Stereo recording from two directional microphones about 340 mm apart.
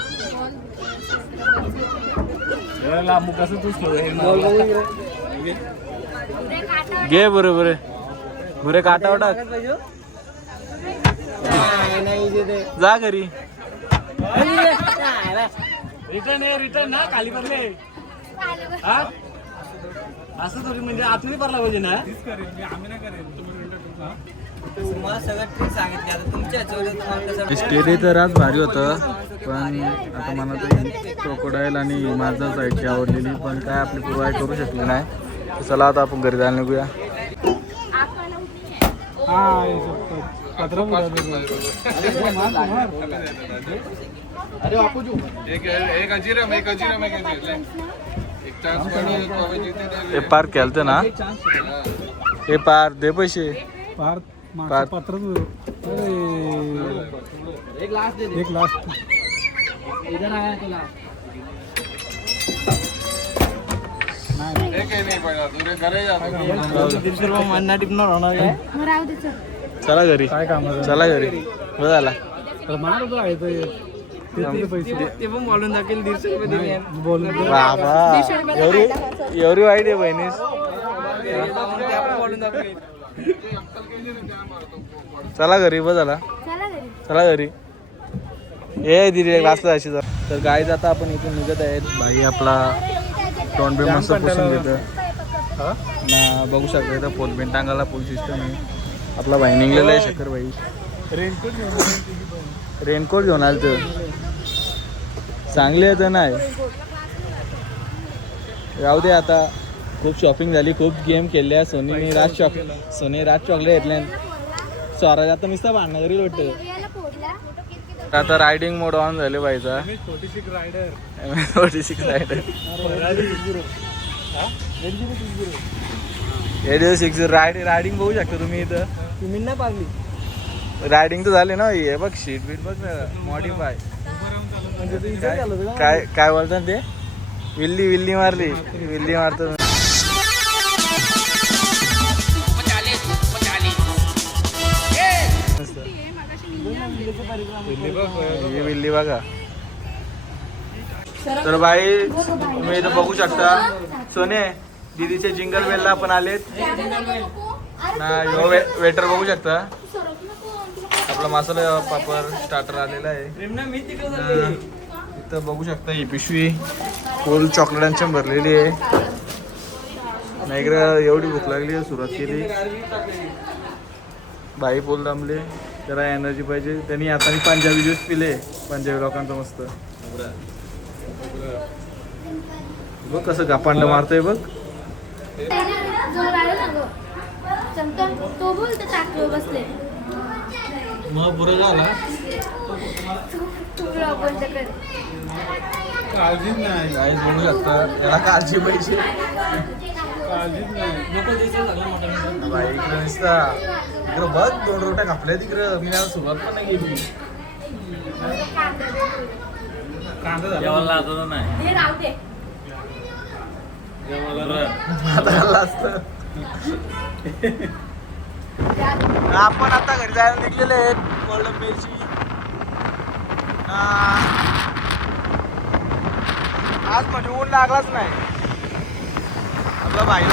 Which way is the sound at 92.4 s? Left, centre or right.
Centre.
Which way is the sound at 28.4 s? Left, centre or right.
Centre.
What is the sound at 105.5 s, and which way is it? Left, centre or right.
Speech, centre.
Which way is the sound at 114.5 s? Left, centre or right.
Centre.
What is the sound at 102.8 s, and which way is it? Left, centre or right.
Speech, centre.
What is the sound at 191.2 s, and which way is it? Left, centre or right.
A man's voice, centre.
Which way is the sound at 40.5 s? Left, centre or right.
Left.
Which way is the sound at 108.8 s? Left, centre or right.
Centre.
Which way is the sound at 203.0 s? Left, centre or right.
Centre.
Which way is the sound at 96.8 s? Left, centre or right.
Centre.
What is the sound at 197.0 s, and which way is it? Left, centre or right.
Speech, centre.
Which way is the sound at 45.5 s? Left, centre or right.
Left.